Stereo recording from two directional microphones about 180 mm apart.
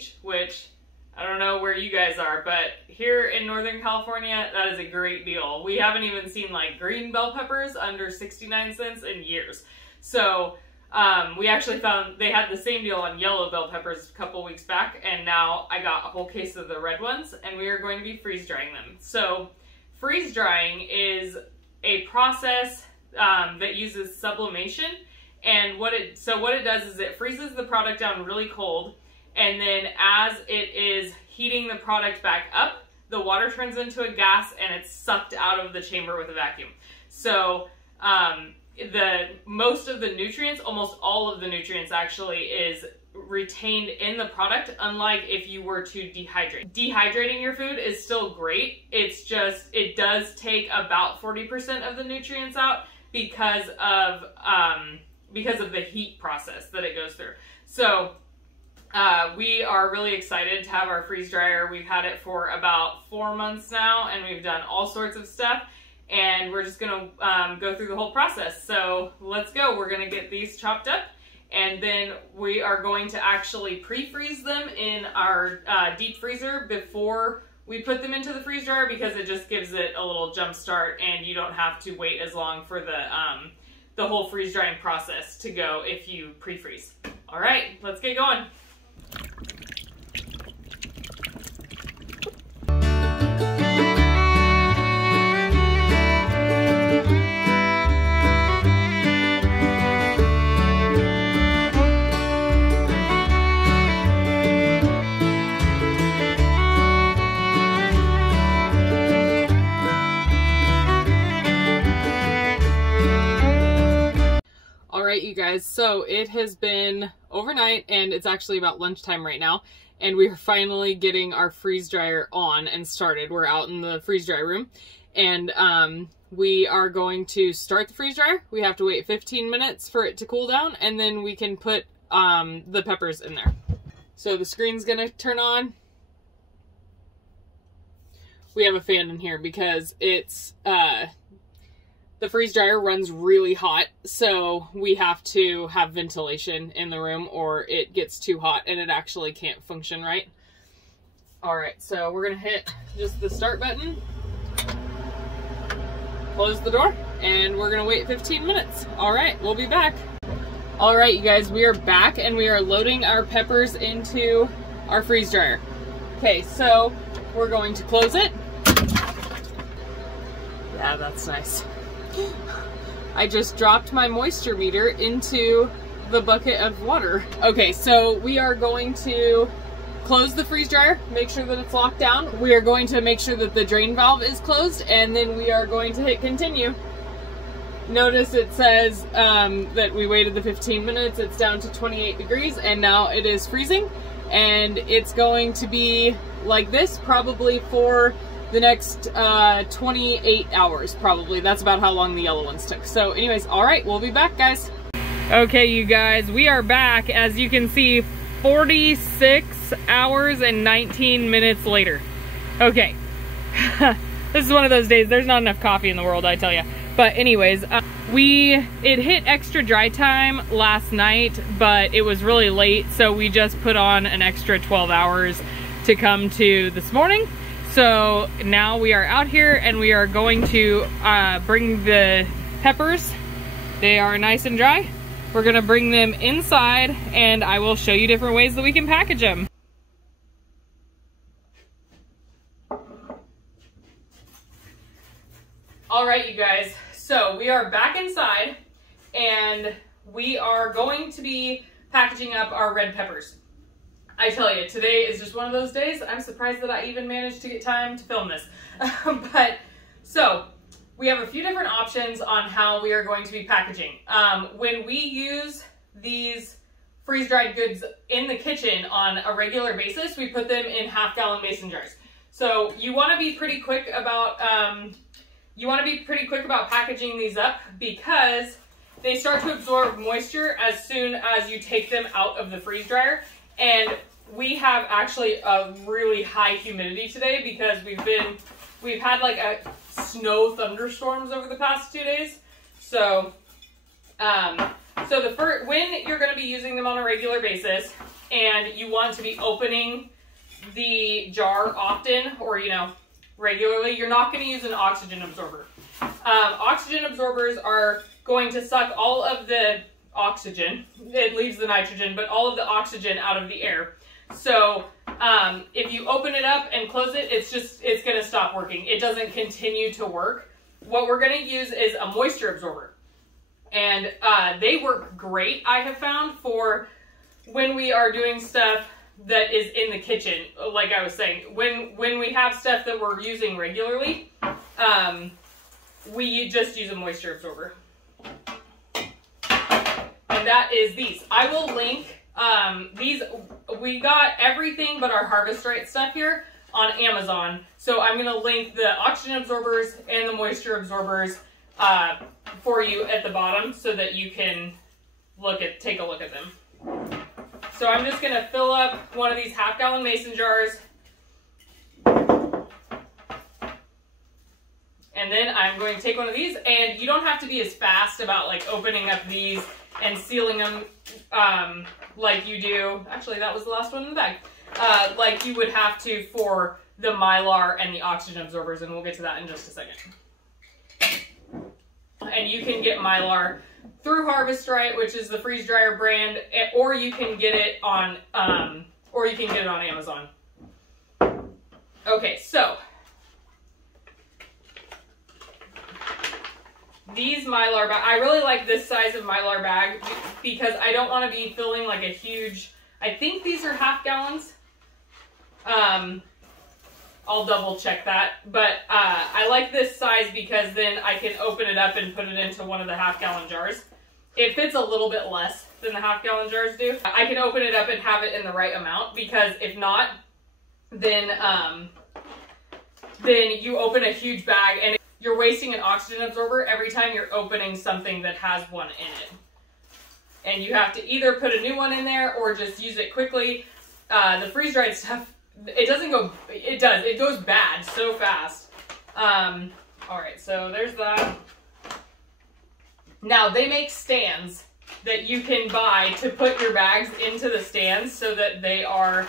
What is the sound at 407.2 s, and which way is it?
Speech, 15° left (ahead or behind).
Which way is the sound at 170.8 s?
15° left (ahead or behind).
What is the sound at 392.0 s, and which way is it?
A woman's voice, 10° left (ahead or behind).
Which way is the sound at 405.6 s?
10° left (ahead or behind).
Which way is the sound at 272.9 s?
10° left (ahead or behind).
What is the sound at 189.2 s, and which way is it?
Speech, 30° left (ahead or behind).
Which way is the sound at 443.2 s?
15° left (ahead or behind).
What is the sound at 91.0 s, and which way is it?
Water, 10° left (ahead or behind).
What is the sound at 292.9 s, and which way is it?
A woman's voice, 10° left (ahead or behind).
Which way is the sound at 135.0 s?
30° left (ahead or behind).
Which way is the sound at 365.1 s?
10° left (ahead or behind).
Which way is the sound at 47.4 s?
10° left (ahead or behind).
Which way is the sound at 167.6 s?
25° left (ahead or behind).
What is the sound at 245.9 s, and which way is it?
Speech, 15° left (ahead or behind).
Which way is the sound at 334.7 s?
10° left (ahead or behind).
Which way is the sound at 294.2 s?
10° left (ahead or behind).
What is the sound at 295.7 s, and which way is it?
A woman's voice, 10° left (ahead or behind).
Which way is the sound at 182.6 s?
25° left (ahead or behind).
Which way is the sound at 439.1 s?
15° left (ahead or behind).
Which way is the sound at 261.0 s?
15° left (ahead or behind).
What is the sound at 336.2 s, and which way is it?
A woman's voice, 10° left (ahead or behind).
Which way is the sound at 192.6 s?
30° left (ahead or behind).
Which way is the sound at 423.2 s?
15° left (ahead or behind).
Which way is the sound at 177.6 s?
30° left (ahead or behind).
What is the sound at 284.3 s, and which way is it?
A woman's voice, 10° left (ahead or behind).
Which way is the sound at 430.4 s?
15° left (ahead or behind).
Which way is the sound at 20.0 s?
10° left (ahead or behind).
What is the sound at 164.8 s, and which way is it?
Speech, 30° left (ahead or behind).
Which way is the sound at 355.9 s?
15° left (ahead or behind).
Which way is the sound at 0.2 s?
10° left (ahead or behind).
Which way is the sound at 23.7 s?
10° left (ahead or behind).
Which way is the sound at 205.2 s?
5° left (ahead or behind).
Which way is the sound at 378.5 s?
15° left (ahead or behind).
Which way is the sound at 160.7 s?
20° left (ahead or behind).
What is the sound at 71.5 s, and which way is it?
Speech, 10° left (ahead or behind).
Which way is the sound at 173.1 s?
20° left (ahead or behind).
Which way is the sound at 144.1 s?
30° left (ahead or behind).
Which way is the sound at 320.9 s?
10° left (ahead or behind).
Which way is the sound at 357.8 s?
10° left (ahead or behind).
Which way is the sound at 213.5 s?
10° left (ahead or behind).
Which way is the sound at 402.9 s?
15° left (ahead or behind).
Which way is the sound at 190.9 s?
25° left (ahead or behind).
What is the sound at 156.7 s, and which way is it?
Speech, 25° left (ahead or behind).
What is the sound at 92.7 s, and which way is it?
Music, centre (ahead or behind).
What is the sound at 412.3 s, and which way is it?
Speech, 15° left (ahead or behind).